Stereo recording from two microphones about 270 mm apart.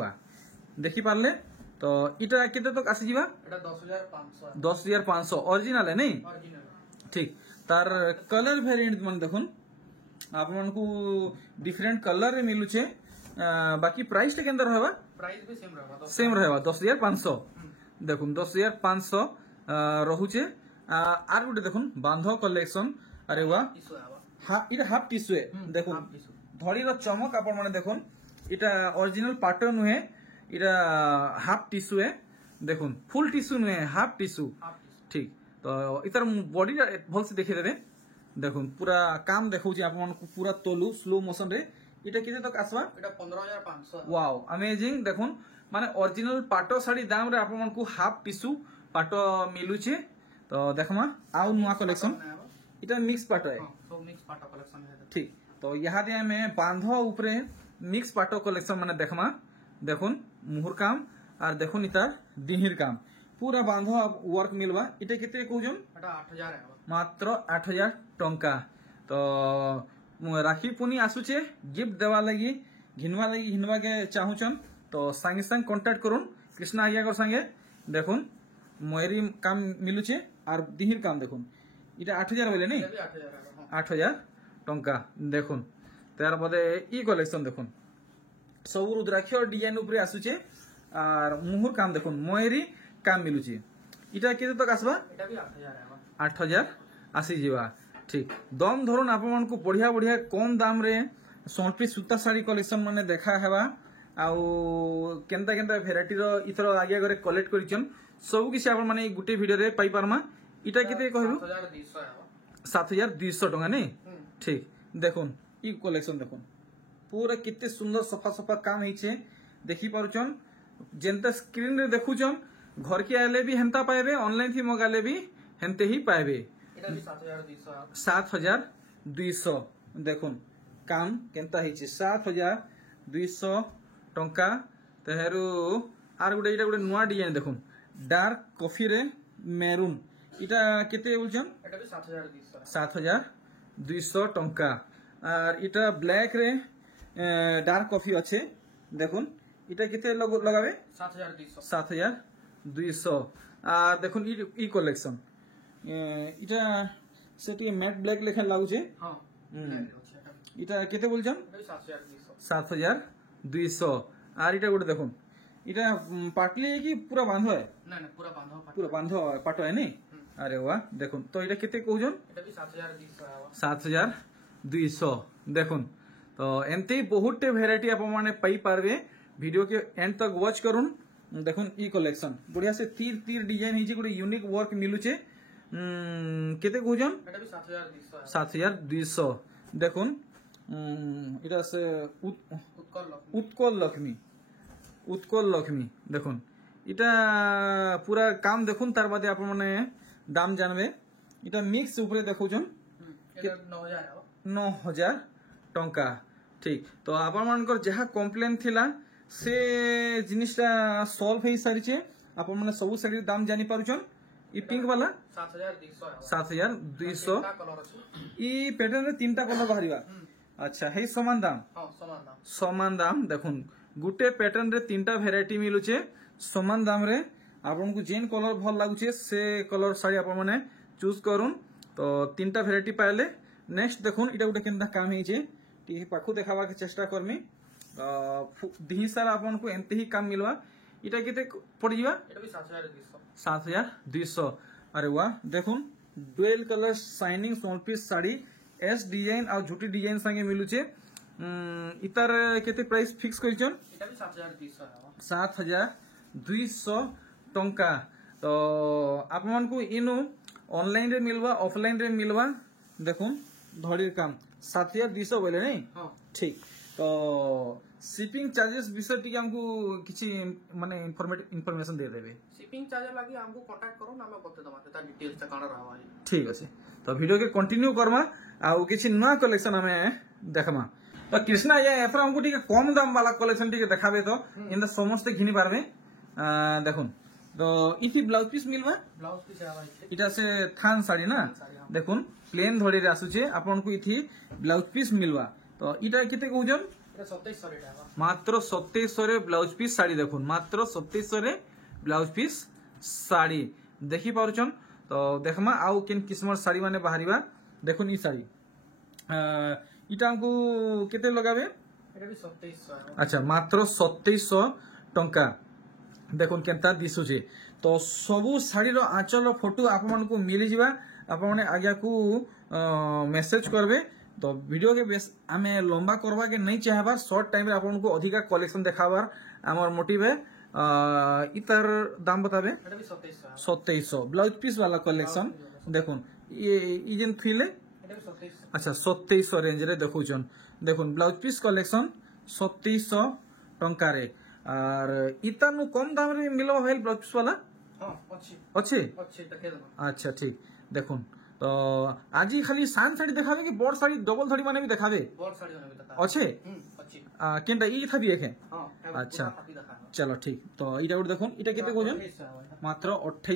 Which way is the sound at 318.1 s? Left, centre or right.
Centre.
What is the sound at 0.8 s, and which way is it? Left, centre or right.
Speech, centre.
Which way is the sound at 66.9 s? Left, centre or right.
Centre.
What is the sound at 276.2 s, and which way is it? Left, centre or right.
A man's voice, centre.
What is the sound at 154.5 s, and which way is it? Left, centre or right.
Speech, centre.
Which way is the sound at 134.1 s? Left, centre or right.
Centre.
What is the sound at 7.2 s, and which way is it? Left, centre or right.
Speech, centre.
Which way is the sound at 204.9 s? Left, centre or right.
Centre.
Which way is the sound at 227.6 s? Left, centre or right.
Centre.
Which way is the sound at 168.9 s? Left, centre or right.
Centre.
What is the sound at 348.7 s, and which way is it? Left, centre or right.
Speech, centre.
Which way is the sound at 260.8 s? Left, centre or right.
Centre.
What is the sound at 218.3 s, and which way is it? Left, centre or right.
Speech, centre.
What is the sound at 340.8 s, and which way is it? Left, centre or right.
Speech, centre.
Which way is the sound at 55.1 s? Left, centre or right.
Centre.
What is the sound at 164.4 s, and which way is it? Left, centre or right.
Speech, centre.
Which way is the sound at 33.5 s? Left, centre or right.
Centre.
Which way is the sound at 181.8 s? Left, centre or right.
Centre.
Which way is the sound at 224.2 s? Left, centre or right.
Centre.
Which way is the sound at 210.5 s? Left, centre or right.
Centre.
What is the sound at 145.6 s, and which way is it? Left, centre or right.
Speech, centre.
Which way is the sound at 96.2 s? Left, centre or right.
Centre.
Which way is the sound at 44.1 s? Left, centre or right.
Centre.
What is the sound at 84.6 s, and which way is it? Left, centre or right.
Speech, centre.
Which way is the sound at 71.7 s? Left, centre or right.
Centre.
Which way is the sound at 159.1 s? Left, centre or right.
Centre.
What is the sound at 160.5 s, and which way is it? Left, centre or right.
Speech, centre.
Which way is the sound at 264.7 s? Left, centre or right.
Centre.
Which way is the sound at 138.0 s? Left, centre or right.
Centre.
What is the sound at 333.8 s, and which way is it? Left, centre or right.
A woman's voice, centre.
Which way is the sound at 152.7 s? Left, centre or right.
Centre.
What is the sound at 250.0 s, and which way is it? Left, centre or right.
A man's voice, centre.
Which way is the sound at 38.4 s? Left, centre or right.
Centre.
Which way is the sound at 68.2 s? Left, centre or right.
Centre.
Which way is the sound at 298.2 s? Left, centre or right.
Centre.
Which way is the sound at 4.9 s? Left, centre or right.
Centre.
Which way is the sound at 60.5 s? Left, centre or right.
Centre.